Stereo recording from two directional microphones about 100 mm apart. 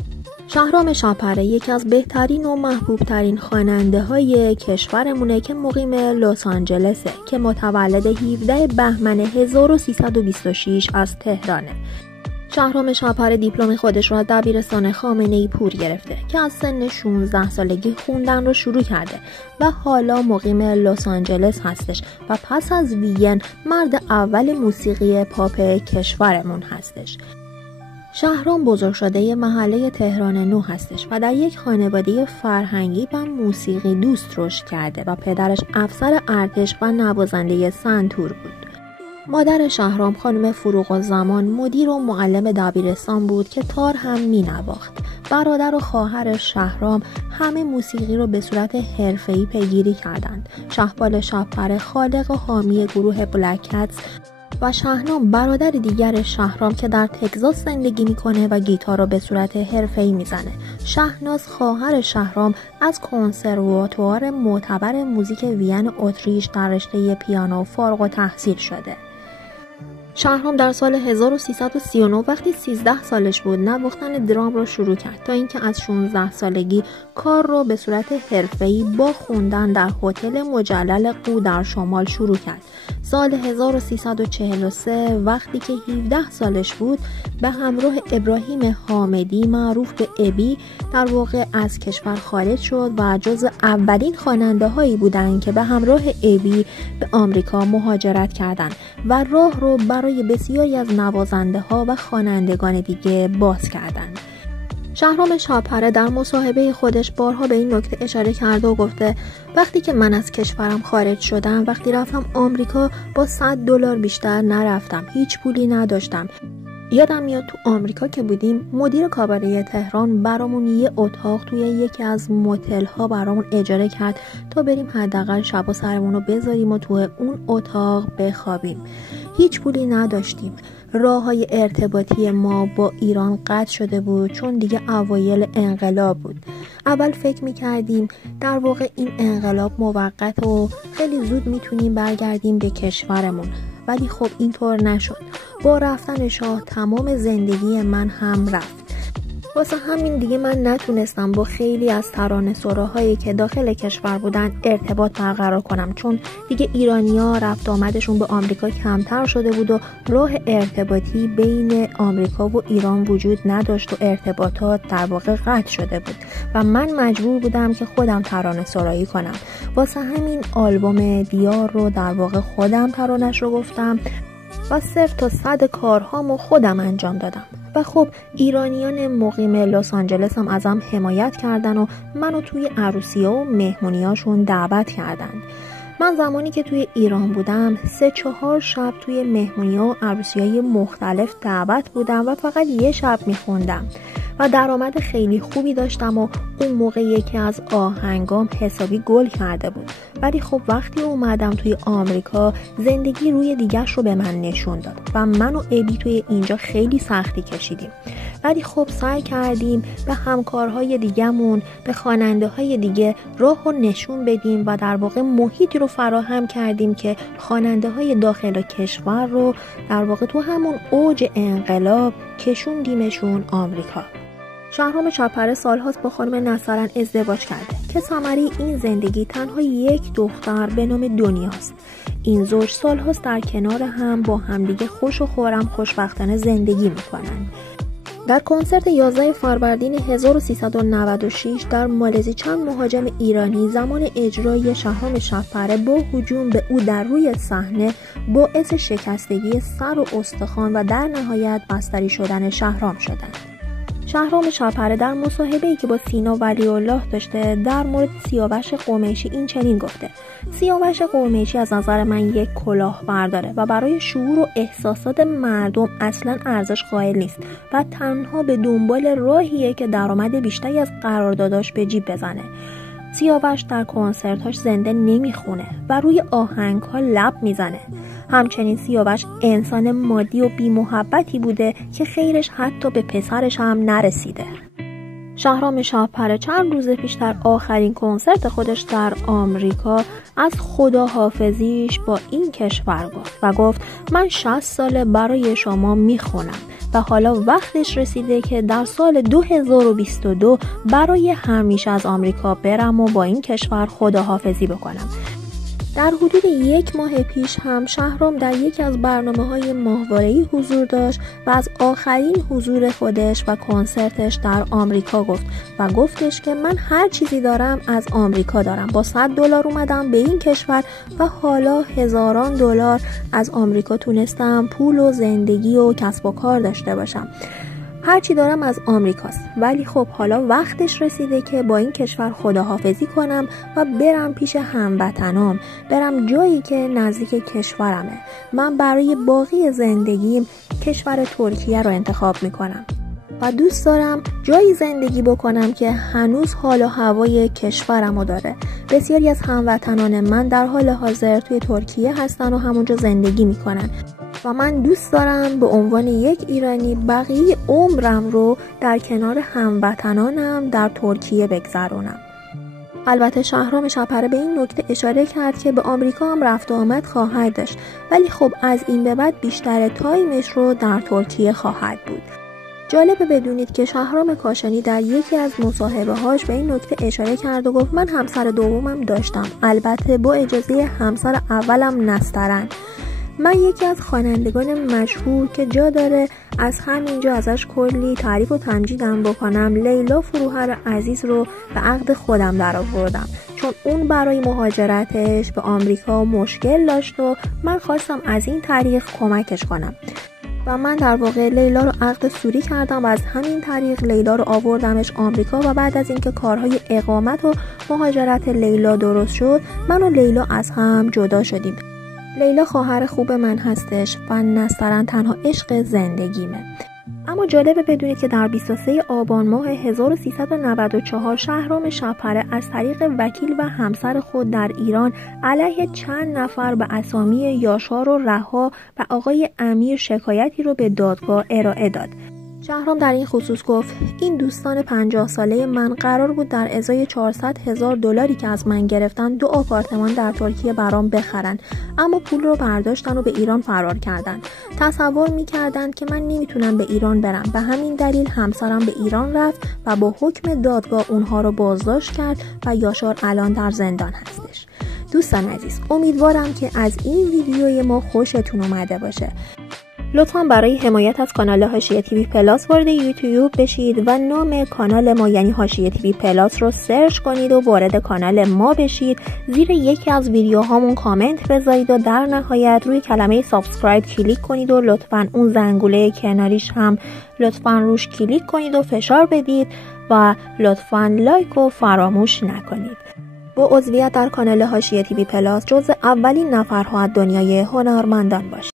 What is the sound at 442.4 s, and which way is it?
A woman's voice, 35° left (ahead or behind).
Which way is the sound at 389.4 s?
25° left (ahead or behind).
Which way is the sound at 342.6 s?
25° left (ahead or behind).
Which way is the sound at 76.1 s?
40° left (ahead or behind).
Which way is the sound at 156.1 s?
10° left (ahead or behind).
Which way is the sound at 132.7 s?
35° left (ahead or behind).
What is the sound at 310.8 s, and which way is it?
A woman's voice, 35° left (ahead or behind).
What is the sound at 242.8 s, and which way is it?
Speech, 35° left (ahead or behind).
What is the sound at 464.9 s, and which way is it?
A woman's voice, 30° left (ahead or behind).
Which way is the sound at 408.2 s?
25° left (ahead or behind).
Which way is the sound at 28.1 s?
50° left (ahead or behind).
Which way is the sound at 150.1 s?
20° left (ahead or behind).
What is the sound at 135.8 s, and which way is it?
Speech, 30° left (ahead or behind).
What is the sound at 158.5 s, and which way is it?
A woman's voice, 20° left (ahead or behind).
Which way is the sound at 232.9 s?
15° left (ahead or behind).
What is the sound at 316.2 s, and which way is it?
Speech, 40° left (ahead or behind).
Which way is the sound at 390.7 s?
20° left (ahead or behind).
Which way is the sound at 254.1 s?
20° left (ahead or behind).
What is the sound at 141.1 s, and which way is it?
A woman's voice, 30° left (ahead or behind).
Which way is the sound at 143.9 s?
40° left (ahead or behind).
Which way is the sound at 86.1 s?
45° left (ahead or behind).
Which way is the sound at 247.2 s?
35° left (ahead or behind).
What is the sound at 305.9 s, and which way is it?
A woman's voice, 40° left (ahead or behind).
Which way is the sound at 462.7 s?
20° left (ahead or behind).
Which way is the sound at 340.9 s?
20° left (ahead or behind).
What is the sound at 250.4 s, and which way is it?
Speech, 35° left (ahead or behind).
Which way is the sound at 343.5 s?
35° left (ahead or behind).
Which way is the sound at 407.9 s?
10° left (ahead or behind).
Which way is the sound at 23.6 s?
40° left (ahead or behind).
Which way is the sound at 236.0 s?
20° left (ahead or behind).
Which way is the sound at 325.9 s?
40° left (ahead or behind).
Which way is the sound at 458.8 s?
40° left (ahead or behind).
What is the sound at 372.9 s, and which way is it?
A woman's voice, 35° left (ahead or behind).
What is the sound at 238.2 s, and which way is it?
Speech, 40° left (ahead or behind).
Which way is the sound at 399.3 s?
35° left (ahead or behind).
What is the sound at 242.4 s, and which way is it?
Speech, 15° left (ahead or behind).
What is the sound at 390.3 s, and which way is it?
A woman's voice, centre (ahead or behind).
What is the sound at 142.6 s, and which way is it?
Speech, 50° left (ahead or behind).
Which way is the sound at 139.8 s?
40° left (ahead or behind).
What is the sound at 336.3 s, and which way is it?
Speech, 25° left (ahead or behind).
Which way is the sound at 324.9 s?
30° left (ahead or behind).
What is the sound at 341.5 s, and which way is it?
Speech, 35° left (ahead or behind).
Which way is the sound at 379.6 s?
35° left (ahead or behind).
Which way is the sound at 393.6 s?
Centre (ahead or behind).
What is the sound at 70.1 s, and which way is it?
A woman's voice, 45° left (ahead or behind).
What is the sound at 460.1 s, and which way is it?
Speech, 20° left (ahead or behind).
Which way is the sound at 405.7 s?
35° left (ahead or behind).